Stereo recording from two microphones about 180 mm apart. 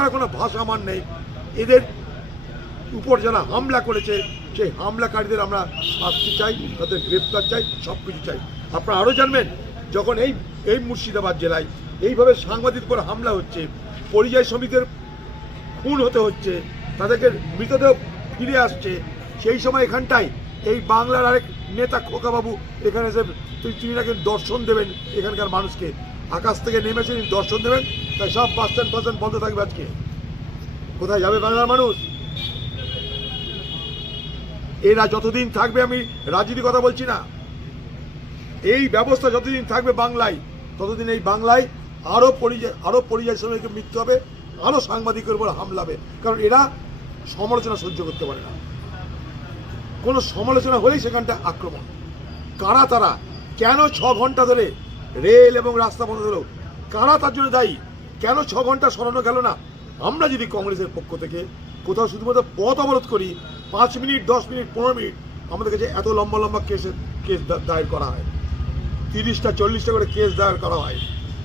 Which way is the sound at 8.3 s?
15° right (ahead or behind).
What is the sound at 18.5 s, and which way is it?
A man's voice, 15° right (ahead or behind).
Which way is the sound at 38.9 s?
20° right (ahead or behind).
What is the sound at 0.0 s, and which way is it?
A man's voice, 20° right (ahead or behind).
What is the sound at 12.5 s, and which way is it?
A man's voice, 20° right (ahead or behind).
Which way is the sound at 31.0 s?
20° right (ahead or behind).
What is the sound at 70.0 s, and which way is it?
A man's voice, 35° right (ahead or behind).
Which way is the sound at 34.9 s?
15° right (ahead or behind).